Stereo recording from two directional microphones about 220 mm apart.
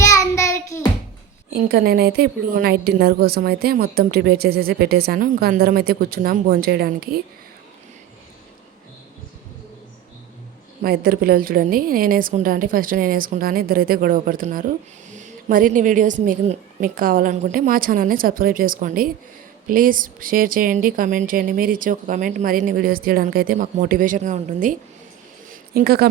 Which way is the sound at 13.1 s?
40° right (ahead or behind).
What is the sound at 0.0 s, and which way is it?
Child singing, 15° left (ahead or behind).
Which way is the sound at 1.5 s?
45° right (ahead or behind).